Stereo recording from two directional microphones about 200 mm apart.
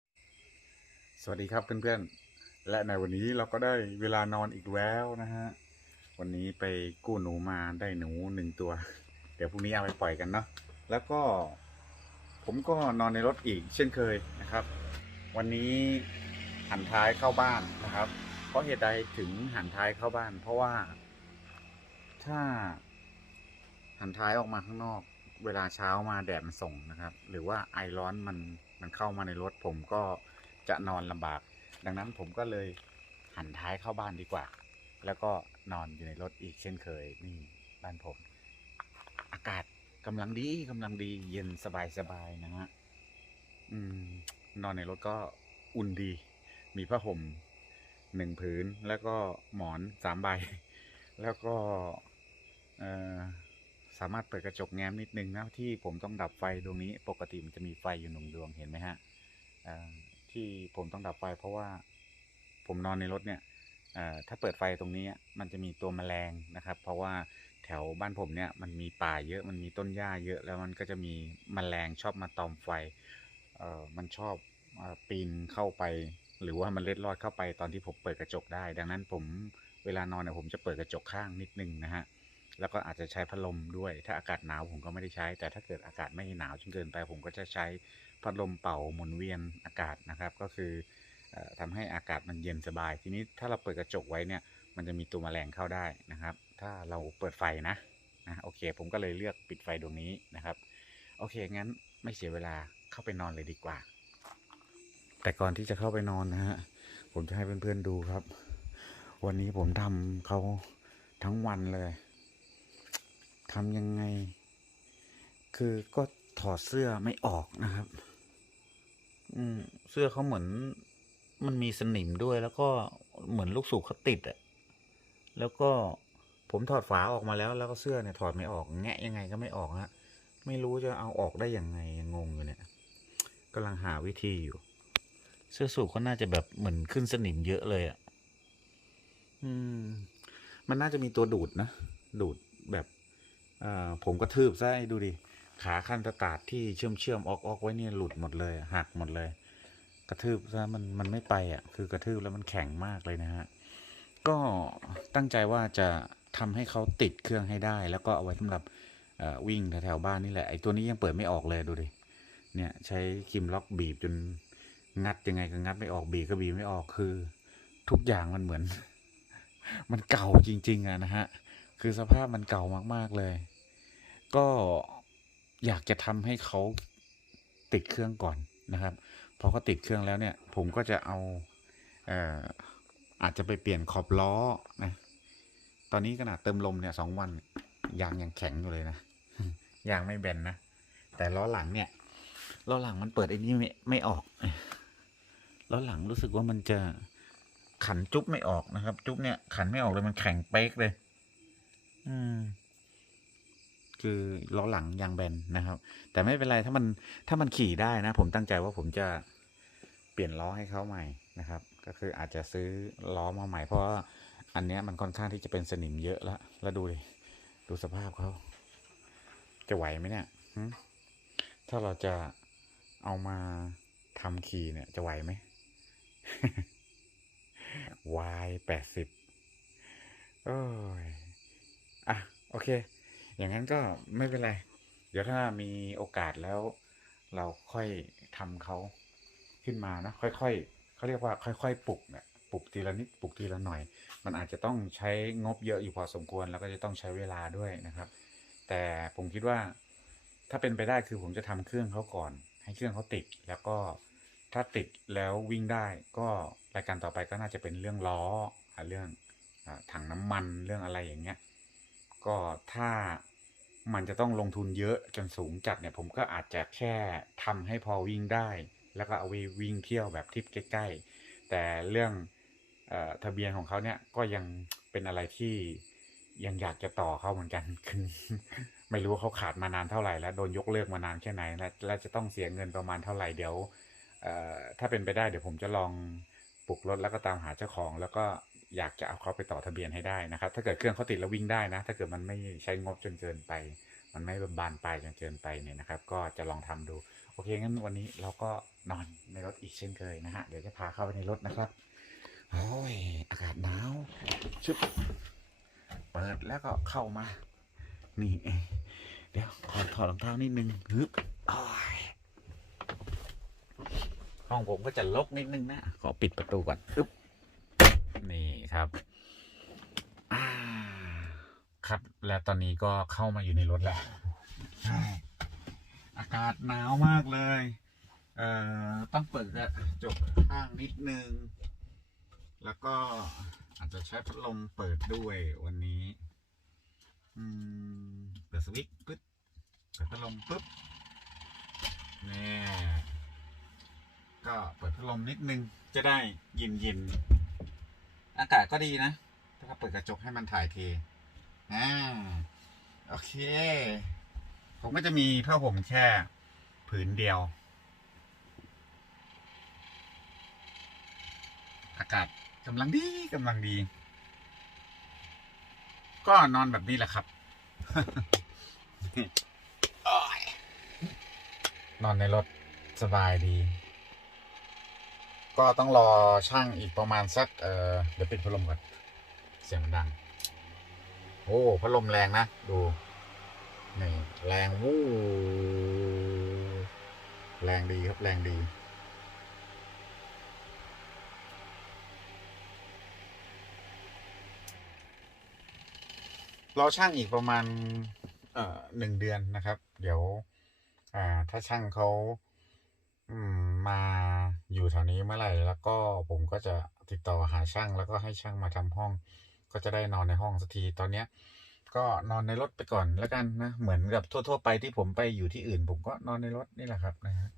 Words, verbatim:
สวัสดีครับเพื่อนๆและในวันนี้เราก็ได้เวลานอนอีกแล้วนะฮะวันนี้ไปกู้หนูมาได้หนูหนึ่งตัวเดี๋ยวพรุ่งนี้เอาไปปล่อยกันเนาะแล้วก็ผมก็นอนในรถอีกเช่นเคยนะครับวันนี้หันท้ายเข้าบ้านนะครับเพราะเหตุใดถึงหันท้ายเข้าบ้านเพราะว่าถ้าหันท้ายออกมาข้างนอกเวลาเช้ามาแดดมันส่งนะครับหรือว่าไอร้อนมันมันเข้ามาในรถผมก็จะนอนลำบากดังนั้นผมก็เลยหันท้ายเข้าบ้านดีกว่าแล้วก็นอนอยู่ในรถอีกเช่นเคยนี่บ้านผมอากาศกำลังดีกำลังดีเย็นสบายสบายนะฮะอืมนอนในรถก็อุ่นดีมีผ้าห่มหนึ่งผืนแล้วก็หมอนสามใบแล้วก็เอ่อสามารถเปิดกระจกแง้มนิดนึงนะที่ผมต้องดับไฟดวงนี้ปกติมันจะมีไฟอยู่หนึ่งดวงเห็นไหมฮะที่ผมต้องดับไฟเพราะว่าผมนอนในรถเนี่ยถ้าเปิดไฟตรงนี้มันจะมีตัวแมลงนะครับเพราะว่าแถวบ้านผมเนี่ยมันมีป่าเยอะมันมีต้นหญ้าเยอะแล้วมันก็จะมีแมลงชอบมาตอมไฟมันชอบปีนเข้าไปหรือว่ามันเล็ดลอดเข้าไปตอนที่ผมเปิดกระจกได้ดังนั้นผมเวลานอนเนี่ยผมจะเปิดกระจกข้างนิดนึงนะฮะแล้วก็อาจจะใช้พัดลมด้วยถ้าอากาศหนาวผมก็ไม่ได้ใช้แต่ถ้าเกิดอากาศไม่หนาวจนเกินไปผมก็จะใช้พัดลมเป่าหมุนเวียนอากาศนะครับก็คือทำให้อากาศมันเย็นสบายทีนี้ถ้าเราเปิดกระจกไว้เนี่ยมันจะมีตัวแมลงเข้าได้นะครับถ้าเราเปิดไฟนะนะโอเคผมก็เลยเลือกปิดไฟดวงนี้นะครับโอเคงั้นไม่เสียเวลาเข้าไปนอนเลยดีกว่าแต่ก่อนที่จะเข้าไปนอนนะฮะผมจะให้เพื่อนๆดูครับวันนี้ผมทำเขาทั้งวันเลยทำยังไงคือก็ถอดเสื้อไม่ออกนะครับอืมเสื้อเขาเหมือนมันมีสนิมด้วยแล้วก็เหมือนลูกสูบเขาติดอ่ะแล้วก็ผมถอดฝาออกมาแล้วแล้วก็เสื้อเนี่ยถอดไม่ออกแงะยังไงก็ไม่ออกฮะไม่รู้จะเอาออกได้ยังไงงงอยู่เนี่ยกำลังหาวิธีอยู่เสื้อสูบเขาน่าจะแบบเหมือนขึ้นสนิมเยอะเลยอ่ะอืมมันน่าจะมีตัวดูดนะดูดแบบอ่าผมก็ทืบซะดูดิขาขั้นสตาร์ทที่เชื่อมเชื่อมออกออกไว้เนี่ยหลุดหมดเลยหักหมดเลยกระทืบซะมันมันไม่ไปอ่ะคือกระทืบแล้วมันแข็งมากเลยนะฮะก็ตั้งใจว่าจะทำให้เขาติดเครื่องให้ได้แล้วก็เอาไว้สำหรับวิ่งแถวๆบ้านนี่แหละไอ้ตัวนี้ยังเปิดไม่ออกเลยดูดิเนี่ยใช้ครีมล็อกบีบจนงัดยังไงก็งัดไม่ออกบีบก็บีบไม่ออกคือทุกอย่างมันเหมือนมันเก่าจริงๆอะนะฮะคือสภาพมันเก่ามากๆเลยก็อยากจะทำให้เขาติดเครื่องก่อนนะครับพอเขาติดเครื่องแล้วเนี่ยผมก็จะเอาเอ่ออาจจะไปเปลี่ยนขอบล้อนะตอนนี้ขนาดเติมลมเนี่ยสองวันยางยังแข็งอยู่เลยนะยางไม่แบนนะแต่ล้อหลังเนี่ยล้อหลังมันเปิดไอ้นี่ไม่ไม่ออกล้อหลังรู้สึกว่ามันจะขันจุ๊บไม่ออกนะครับจุ๊บเนี่ยขันไม่ออกเลยมันแข็งเป๊กเลยอืมคือล้อหลังยางแบนนะครับแต่ไม่เป็นไรถ้ามันถ้ามันขี่ได้นะผมตั้งใจว่าผมจะเปลี่ยนล้อให้เขาใหม่นะครับก็คืออาจจะซื้อล้อมาใหม่เพราะว่าอันนี้มันค่อนข้างที่จะเป็นสนิมเยอะแล้วแล้วดูดิดูสภาพเขาจะไหวไหมเนี่ยถ้าเราจะเอามาทำขี่เนี่ยจะไหวไหม วายแปดสิบโอ้ยอ่ะโอเคอย่างนั้นก็ไม่เป็นไรเดี๋ยวถ้ามีโอกาสแล้วเราค่อยทำเขาขึ้นมานะค่อยๆเขาเรียกว่าค่อยๆปลุกเนี่ยปลุกทีละนิดปลุกทีละหน่อยมันอาจจะต้องใช้งบเยอะอยู่พอสมควรแล้วก็จะต้องใช้เวลาด้วยนะครับแต่ผมคิดว่าถ้าเป็นไปได้คือผมจะทำเครื่องเขาก่อนให้เครื่องเขาติดแล้วก็ถ้าติดแล้ววิ่งได้ก็รายการต่อไปก็น่าจะเป็นเรื่องล้อเรื่องถังน้ำมันเรื่องอะไรอย่างเงี้ยก็ถ้ามันจะต้องลงทุนเยอะจนสูงจัดเนี่ยผมก็อาจจะแค่ทำให้พอวิ่งได้แล้วก็เอาไปวิ่งเที่ยวแบบทริปใกล้ๆแต่เรื่องเอ่อทะเบียนของเขาเนี่ยก็ยังเป็นอะไรที่ยังอยากจะต่อเขาเหมือนกันคือไม่รู้ว่าเขาขาดมานานเท่าไหร่แล้วโดนยกเลิกมานานแค่ไหนและและจะต้องเสียเงินประมาณเท่าไหร่เดี๋ยวเอ่อถ้าเป็นไปได้เดี๋ยวผมจะลองปลุกรถแล้วก็ตามหาเจ้าของแล้วก็อยากจะเอาเขาไปต่อทะเบียนให้ได้นะครับถ้าเกิดเครื่องเขาติดแล้ววิ่งได้นะถ้าเกิดมันไม่ใช้งบจนเกินไปมันไม่บานปลายจนเกินไปเนี่ยนะครับก็จะลองทำดูโอเคงั้นวันนี้เราก็นอนในรถอีกเช่นเคยนะฮะเดี๋ยวจะพาเข้าไปในรถนะครับโอ้ยอากาศหนาวชุบเปิดแล้วก็เข้ามานี่เดี๋ยวขอถอดรองเท้านิดนึงฮึบห้องผมก็จะรกนิดนึงนะขอปิดประตูก่อนอึ๊บนี่ครับอ่าครับและตอนนี้ก็เข้ามาอยู่ในรถแล้วอากาศหนาวมากเลยเอ่อต้องเปิดกระจกข้างนิดนึงแล้วก็อาจจะใช้พัดลมเปิดด้วยวันนี้อืมเปิดสวิตช์ปึ๊บเปิดพัดลมปึ๊บนี่ก็เปิดพัดลมนิดนึงจะได้เย็นๆอากาศก็ดีนะถ้าเปิดกระจกให้มันถ่ายเทอ่าโอเคผมก็จะมีผ้าห่มแค่ผืนเดียวอากาศกำลังดีกำลังดีก็นอนแบบนี้แหละครับ นอนในรถสบายดีก็ต้องรอช่างอีกประมาณสักเออเดี๋ยวปิดพัดลมก่อนเสียงมันดังโอ้พัดลมแรงนะดูนี่แรงวู้แรงดีครับแรงดีรอช่างอีกประมาณเอ่อหนึ่งเดือนนะครับเดี๋ยวอ่าถ้าช่างเขาอืมมาอยู่แถวนี้เมื่อไหร่แล้วก็ผมก็จะติดต่อหาช่างแล้วก็ให้ช่างมาทำห้องก็จะได้นอนในห้องสักทีตอนเนี้ยก็นอนในรถไปก่อนแล้วกันนะเหมือนกับทั่วๆไปที่ผมไปอยู่ที่อื่นผมก็นอนในรถนี่แหละครับนะฮะ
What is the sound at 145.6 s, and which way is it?
Speech, 5° left (ahead or behind).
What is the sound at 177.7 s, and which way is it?
Speech, 15° left (ahead or behind).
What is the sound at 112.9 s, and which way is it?
Cricket, 15° left (ahead or behind).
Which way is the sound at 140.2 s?
10° left (ahead or behind).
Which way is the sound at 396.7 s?
Centre (ahead or behind).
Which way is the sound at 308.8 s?
30° left (ahead or behind).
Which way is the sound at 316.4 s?
10° left (ahead or behind).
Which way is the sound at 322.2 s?
10° left (ahead or behind).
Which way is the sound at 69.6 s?
Centre (ahead or behind).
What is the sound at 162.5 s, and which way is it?
Speech, 15° left (ahead or behind).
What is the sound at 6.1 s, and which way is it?
Speech, 10° left (ahead or behind).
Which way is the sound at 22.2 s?
15° left (ahead or behind).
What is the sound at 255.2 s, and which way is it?
Speech, centre (ahead or behind).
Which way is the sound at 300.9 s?
15° right (ahead or behind).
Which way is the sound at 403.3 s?
5° left (ahead or behind).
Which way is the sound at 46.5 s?
Centre (ahead or behind).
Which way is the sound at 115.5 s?
15° left (ahead or behind).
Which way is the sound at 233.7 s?
55° left (ahead or behind).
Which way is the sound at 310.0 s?
40° left (ahead or behind).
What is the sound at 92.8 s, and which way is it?
Speech, centre (ahead or behind).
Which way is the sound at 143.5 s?
20° left (ahead or behind).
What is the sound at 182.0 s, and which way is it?
Speech, 10° left (ahead or behind).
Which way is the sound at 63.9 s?
5° left (ahead or behind).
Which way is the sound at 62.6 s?
10° left (ahead or behind).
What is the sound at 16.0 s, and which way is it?
Vehicle, 45° left (ahead or behind).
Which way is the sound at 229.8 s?
10° left (ahead or behind).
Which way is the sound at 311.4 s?
25° left (ahead or behind).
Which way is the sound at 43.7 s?
5° left (ahead or behind).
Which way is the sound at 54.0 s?
5° left (ahead or behind).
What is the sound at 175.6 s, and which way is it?
Speech, 20° left (ahead or behind).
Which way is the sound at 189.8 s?
10° left (ahead or behind).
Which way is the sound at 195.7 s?
35° left (ahead or behind).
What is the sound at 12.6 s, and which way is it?
Speech, 10° left (ahead or behind).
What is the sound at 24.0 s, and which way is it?
Speech, 20° left (ahead or behind).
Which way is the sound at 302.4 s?
50° right (ahead or behind).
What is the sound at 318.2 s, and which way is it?
Music, 15° left (ahead or behind).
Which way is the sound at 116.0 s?
15° left (ahead or behind).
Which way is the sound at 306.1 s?
15° right (ahead or behind).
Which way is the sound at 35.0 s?
10° left (ahead or behind).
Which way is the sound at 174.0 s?
25° left (ahead or behind).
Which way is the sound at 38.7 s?
5° right (ahead or behind).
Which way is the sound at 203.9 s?
25° left (ahead or behind).